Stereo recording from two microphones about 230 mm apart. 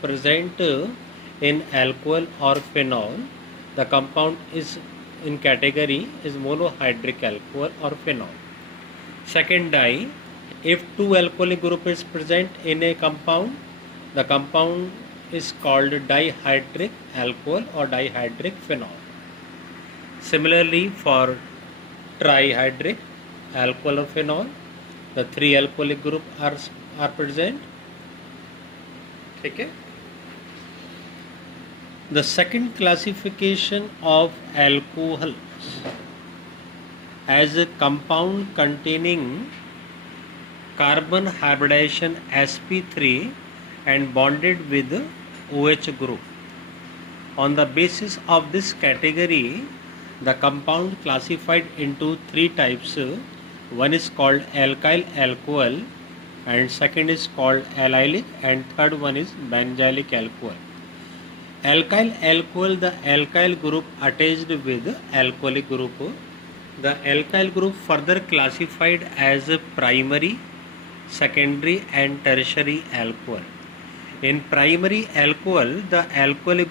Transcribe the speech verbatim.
present in alcohol or phenol. The compound is in category is monohydric alcohol or phenol. Second dye, if two alcoholic group is present in a compound, the compound is called dihydric alcohol or dihydric phenol. Similarly, for trihydric alcohol or phenol, the three alcoholic group are are present. Okay. The second classification of alcohol as a compound containing carbon hybridization S P three and bonded with OH group. On the basis of this category, the compound classified into three types. One is called alkyl alcohol, and second is called allylic, and third one is benzylic alcohol. Alkyl alcohol, the alkyl group attached with alcoholic group. The alkyl group further classified as primary, secondary and tertiary alcohol. In primary alcohol, the alcoholic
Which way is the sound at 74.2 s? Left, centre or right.
Left.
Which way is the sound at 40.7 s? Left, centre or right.
Left.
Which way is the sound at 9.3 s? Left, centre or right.
Left.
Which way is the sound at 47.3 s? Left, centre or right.
Left.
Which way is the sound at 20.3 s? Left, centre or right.
Left.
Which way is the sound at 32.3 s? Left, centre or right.
Left.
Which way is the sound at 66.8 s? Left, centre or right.
Left.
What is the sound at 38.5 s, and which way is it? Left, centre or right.
Speech, left.